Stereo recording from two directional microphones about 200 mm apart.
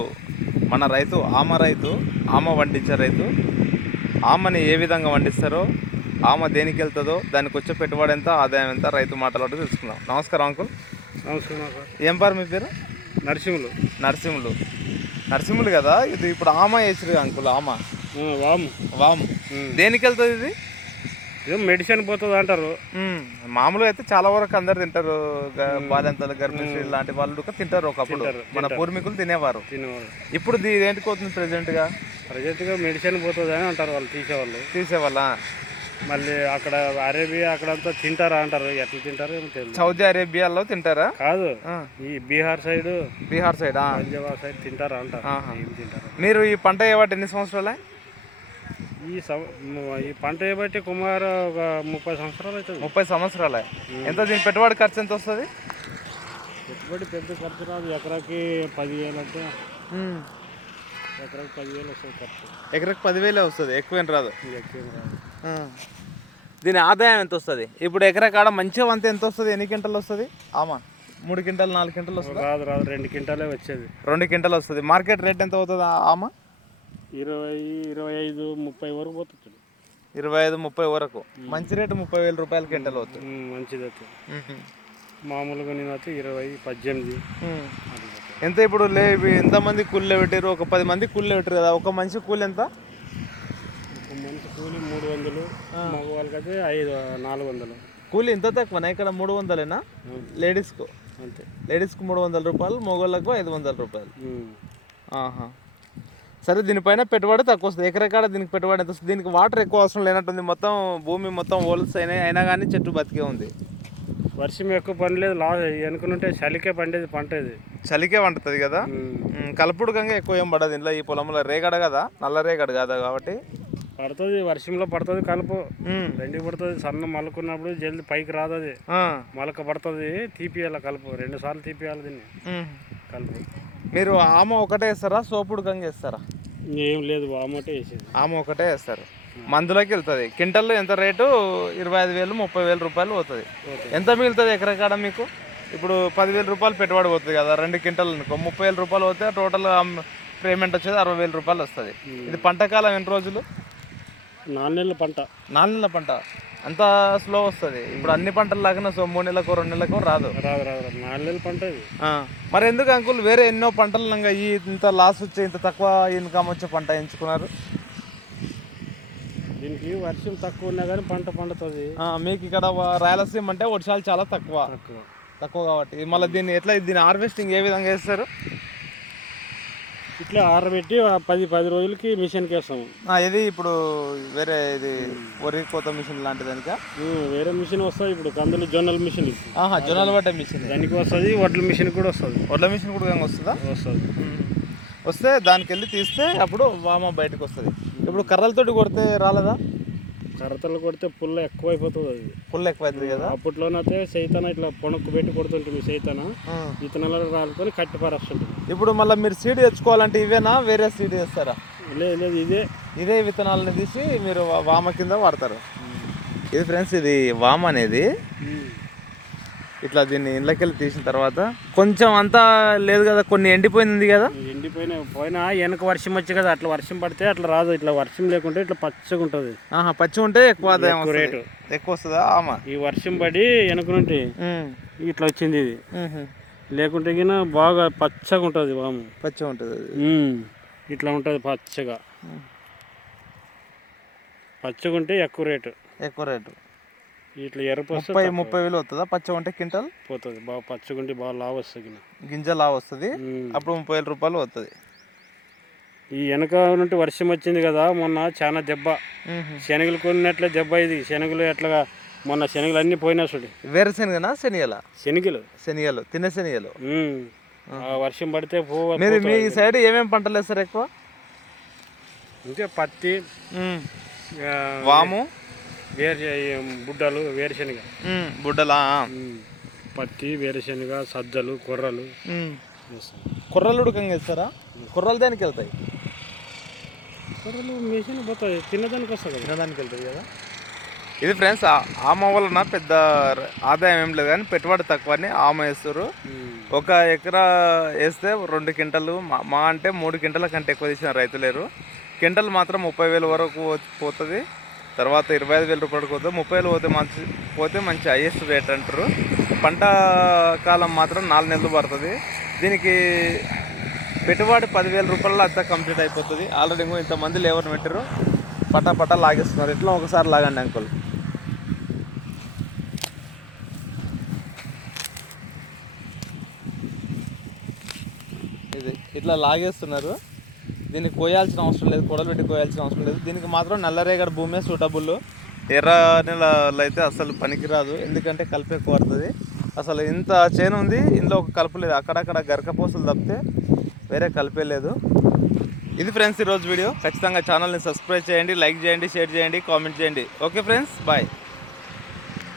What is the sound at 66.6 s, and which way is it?
Speech, 10° left (ahead or behind).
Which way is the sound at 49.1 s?
5° right (ahead or behind).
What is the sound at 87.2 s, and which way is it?
Speech, 30° right (ahead or behind).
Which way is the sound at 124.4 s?
20° left (ahead or behind).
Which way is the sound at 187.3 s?
40° left (ahead or behind).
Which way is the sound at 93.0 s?
45° left (ahead or behind).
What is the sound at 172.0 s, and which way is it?
Speech, 15° left (ahead or behind).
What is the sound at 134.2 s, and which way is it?
Speech, 45° left (ahead or behind).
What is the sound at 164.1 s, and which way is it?
Speech, 45° left (ahead or behind).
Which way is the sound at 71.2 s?
45° left (ahead or behind).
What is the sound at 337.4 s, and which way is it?
Speech, 20° left (ahead or behind).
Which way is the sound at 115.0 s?
10° right (ahead or behind).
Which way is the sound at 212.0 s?
50° left (ahead or behind).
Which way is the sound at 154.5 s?
40° left (ahead or behind).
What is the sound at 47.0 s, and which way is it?
Speech, 5° left (ahead or behind).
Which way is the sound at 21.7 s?
10° right (ahead or behind).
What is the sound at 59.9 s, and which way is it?
Speech, 10° left (ahead or behind).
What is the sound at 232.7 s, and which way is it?
Speech, 5° right (ahead or behind).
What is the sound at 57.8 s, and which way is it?
Speech, 30° right (ahead or behind).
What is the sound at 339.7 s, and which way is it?
Speech, 5° left (ahead or behind).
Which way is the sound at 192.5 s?
15° left (ahead or behind).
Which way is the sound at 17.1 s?
30° left (ahead or behind).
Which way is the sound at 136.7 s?
35° left (ahead or behind).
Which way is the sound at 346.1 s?
5° left (ahead or behind).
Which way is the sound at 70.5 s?
20° left (ahead or behind).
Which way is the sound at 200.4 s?
45° left (ahead or behind).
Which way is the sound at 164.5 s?
25° left (ahead or behind).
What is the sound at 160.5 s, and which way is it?
Speech, 5° right (ahead or behind).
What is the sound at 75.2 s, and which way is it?
Speech, 35° left (ahead or behind).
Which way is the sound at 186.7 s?
Centre (ahead or behind).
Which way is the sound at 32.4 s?
60° right (ahead or behind).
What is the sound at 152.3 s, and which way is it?
Speech, 5° left (ahead or behind).